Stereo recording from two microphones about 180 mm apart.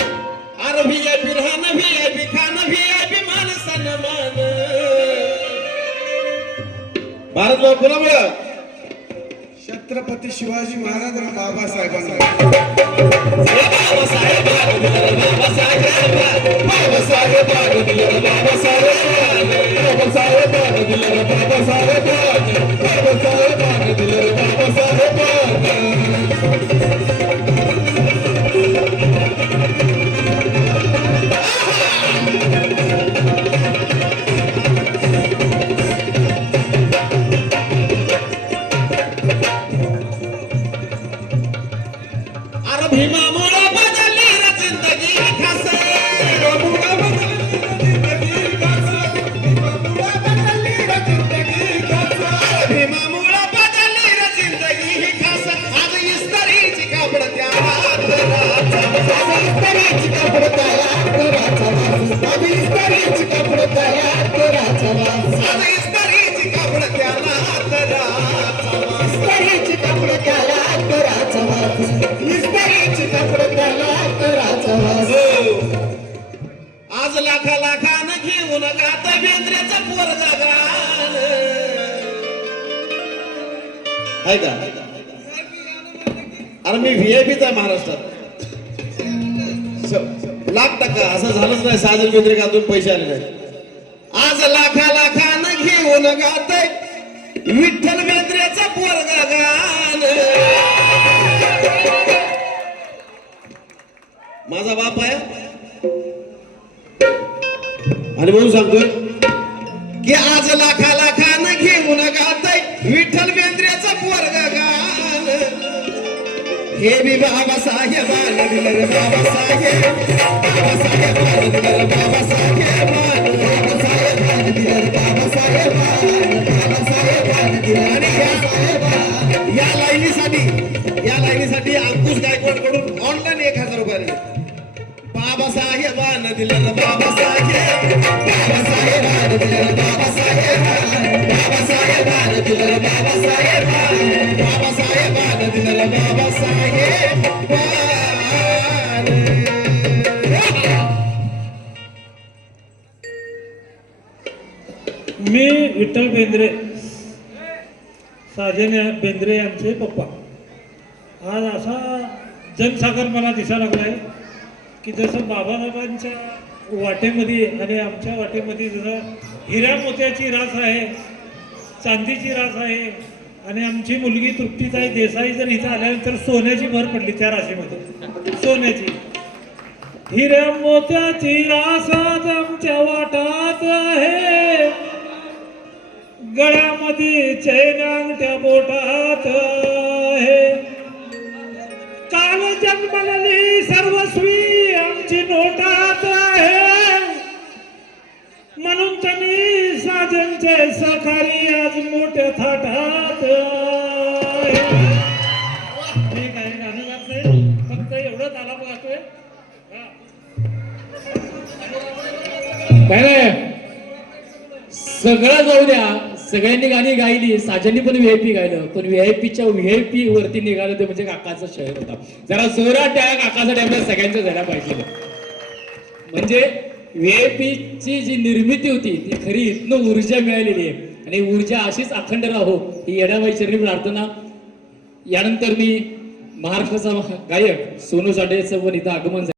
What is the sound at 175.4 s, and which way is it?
Music, 35° right (ahead or behind).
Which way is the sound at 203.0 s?
20° right (ahead or behind).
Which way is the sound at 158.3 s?
20° right (ahead or behind).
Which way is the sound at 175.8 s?
15° right (ahead or behind).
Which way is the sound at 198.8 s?
20° right (ahead or behind).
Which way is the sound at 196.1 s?
20° right (ahead or behind).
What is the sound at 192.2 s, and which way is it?
Music, centre (ahead or behind).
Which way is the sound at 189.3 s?
40° right (ahead or behind).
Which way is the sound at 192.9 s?
20° right (ahead or behind).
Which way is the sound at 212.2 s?
20° right (ahead or behind).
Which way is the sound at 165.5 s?
35° right (ahead or behind).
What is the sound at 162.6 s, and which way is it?
A man's voice, 15° right (ahead or behind).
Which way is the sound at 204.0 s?
20° right (ahead or behind).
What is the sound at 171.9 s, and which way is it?
A man's voice, 15° right (ahead or behind).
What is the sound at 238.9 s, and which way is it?
A man's voice, 20° right (ahead or behind).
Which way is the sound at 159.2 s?
35° right (ahead or behind).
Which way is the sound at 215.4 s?
20° right (ahead or behind).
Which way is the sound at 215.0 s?
15° right (ahead or behind).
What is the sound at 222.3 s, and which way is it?
A man's voice, centre (ahead or behind).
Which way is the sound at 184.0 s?
Centre (ahead or behind).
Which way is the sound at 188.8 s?
Centre (ahead or behind).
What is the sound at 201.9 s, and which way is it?
Music, 20° right (ahead or behind).